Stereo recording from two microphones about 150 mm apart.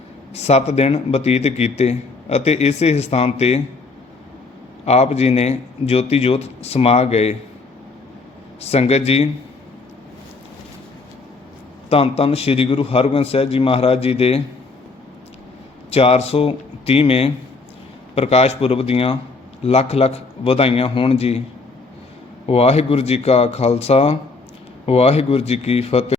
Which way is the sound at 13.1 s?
40° left (ahead or behind).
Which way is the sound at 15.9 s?
40° left (ahead or behind).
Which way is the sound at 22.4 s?
40° left (ahead or behind).